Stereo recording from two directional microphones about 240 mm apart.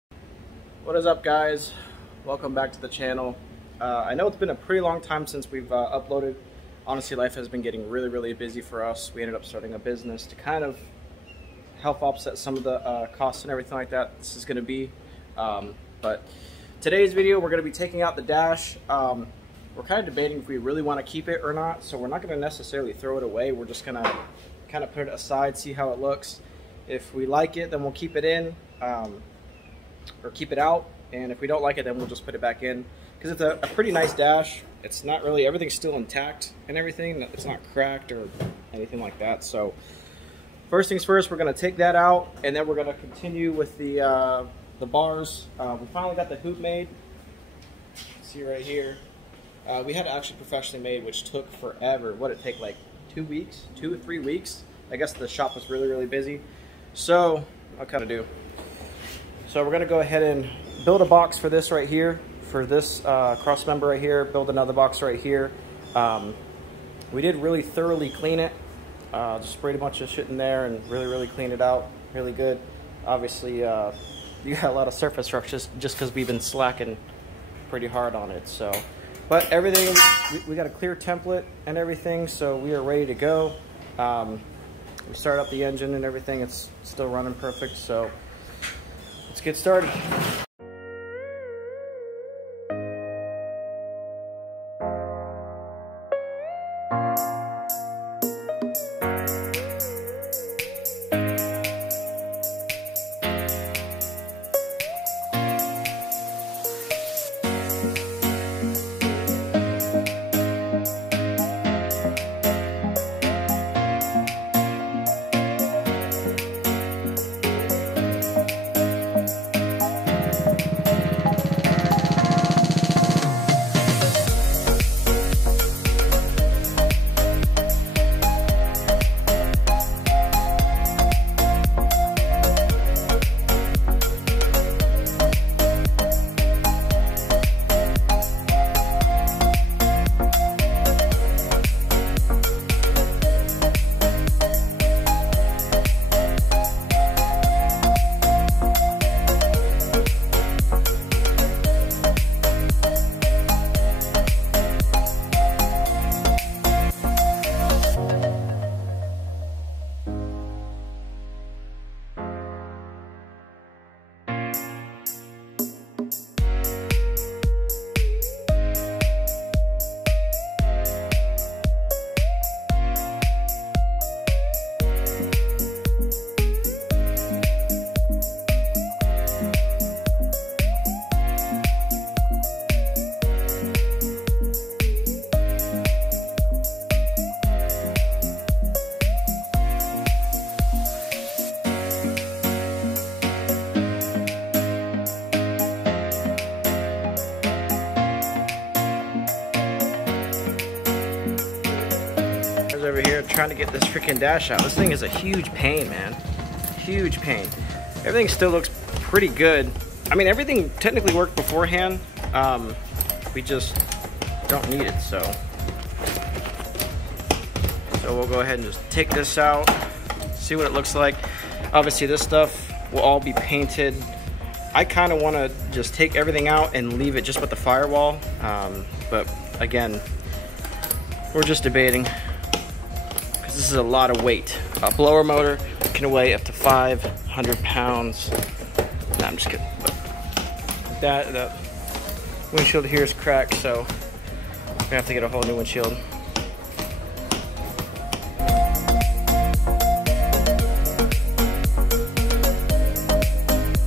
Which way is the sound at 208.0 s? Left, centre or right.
Centre.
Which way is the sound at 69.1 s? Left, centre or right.
Centre.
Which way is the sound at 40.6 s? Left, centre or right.
Centre.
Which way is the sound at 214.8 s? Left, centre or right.
Centre.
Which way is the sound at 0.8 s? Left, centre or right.
Centre.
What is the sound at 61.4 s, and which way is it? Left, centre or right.
Speech, centre.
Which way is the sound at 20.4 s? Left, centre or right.
Centre.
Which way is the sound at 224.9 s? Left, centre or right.
Left.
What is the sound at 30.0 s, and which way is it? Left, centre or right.
Speech, centre.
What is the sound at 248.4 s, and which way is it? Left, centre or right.
Music, centre.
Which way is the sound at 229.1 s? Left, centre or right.
Centre.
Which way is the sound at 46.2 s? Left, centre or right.
Left.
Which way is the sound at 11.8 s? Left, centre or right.
Centre.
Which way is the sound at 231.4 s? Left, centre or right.
Centre.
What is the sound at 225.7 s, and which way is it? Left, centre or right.
Speech, centre.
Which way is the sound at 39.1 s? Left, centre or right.
Right.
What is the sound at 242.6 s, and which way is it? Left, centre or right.
Speech, centre.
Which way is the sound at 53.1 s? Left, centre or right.
Centre.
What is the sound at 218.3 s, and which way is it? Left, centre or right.
Speech, centre.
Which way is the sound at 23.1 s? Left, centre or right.
Centre.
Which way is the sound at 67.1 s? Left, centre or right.
Centre.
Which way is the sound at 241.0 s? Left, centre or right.
Centre.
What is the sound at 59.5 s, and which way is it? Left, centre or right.
Speech, centre.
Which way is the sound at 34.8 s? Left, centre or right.
Right.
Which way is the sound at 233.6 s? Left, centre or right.
Centre.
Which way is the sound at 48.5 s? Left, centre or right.
Left.